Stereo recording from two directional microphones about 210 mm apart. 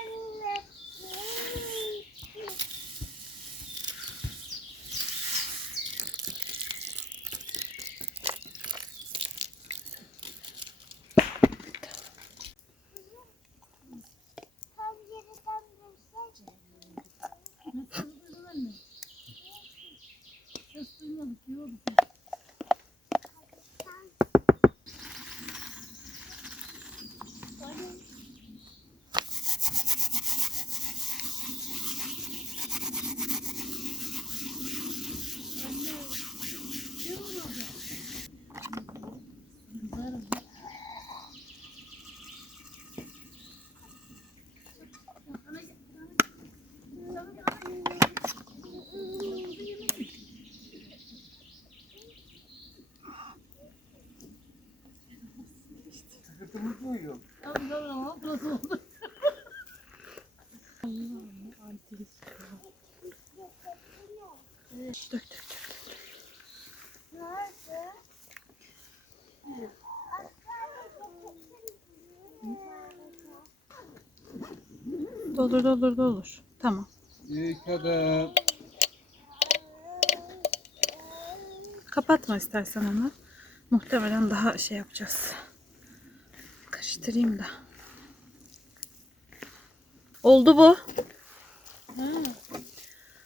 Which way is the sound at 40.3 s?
5° right (ahead or behind).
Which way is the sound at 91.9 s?
15° right (ahead or behind).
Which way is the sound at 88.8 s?
45° left (ahead or behind).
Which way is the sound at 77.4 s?
55° left (ahead or behind).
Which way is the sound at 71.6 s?
45° left (ahead or behind).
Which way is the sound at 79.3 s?
30° left (ahead or behind).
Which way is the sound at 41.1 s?
15° left (ahead or behind).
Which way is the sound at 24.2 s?
5° right (ahead or behind).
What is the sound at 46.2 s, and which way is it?
Chop, 10° right (ahead or behind).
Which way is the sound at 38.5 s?
15° right (ahead or behind).